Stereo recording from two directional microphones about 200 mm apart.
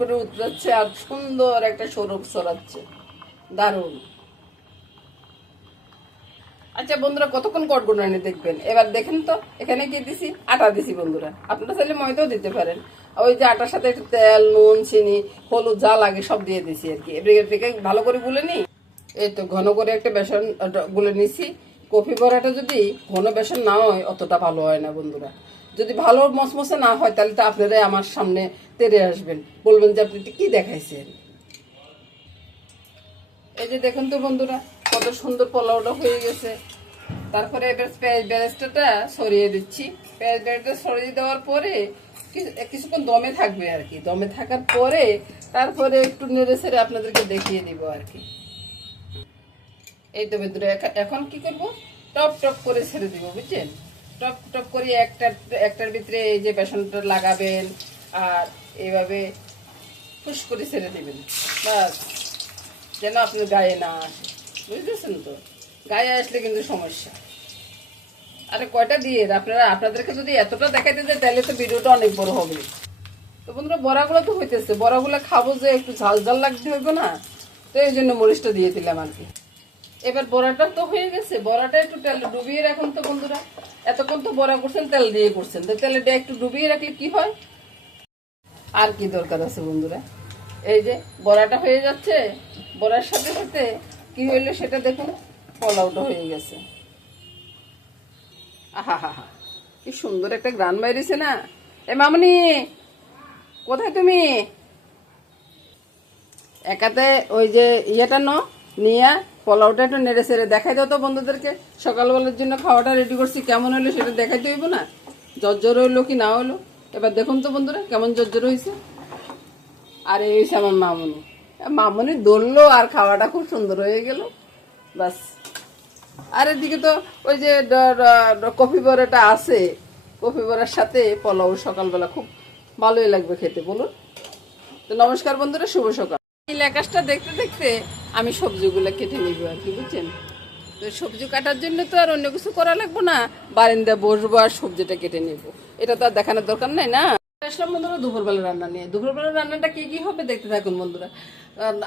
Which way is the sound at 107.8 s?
15° left (ahead or behind).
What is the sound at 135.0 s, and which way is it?
Speech, 20° left (ahead or behind).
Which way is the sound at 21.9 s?
25° right (ahead or behind).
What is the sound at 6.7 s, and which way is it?
Speech, 15° right (ahead or behind).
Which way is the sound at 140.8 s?
Centre (ahead or behind).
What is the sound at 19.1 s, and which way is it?
Speech, 20° right (ahead or behind).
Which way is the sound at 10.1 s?
10° right (ahead or behind).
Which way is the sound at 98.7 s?
10° left (ahead or behind).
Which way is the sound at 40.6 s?
45° right (ahead or behind).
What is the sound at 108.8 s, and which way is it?
A woman's voice, 15° left (ahead or behind).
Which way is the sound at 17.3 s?
10° left (ahead or behind).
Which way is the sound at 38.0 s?
50° right (ahead or behind).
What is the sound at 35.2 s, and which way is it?
Cutlery, 15° right (ahead or behind).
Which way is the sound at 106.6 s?
15° left (ahead or behind).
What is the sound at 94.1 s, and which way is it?
Speech, 25° right (ahead or behind).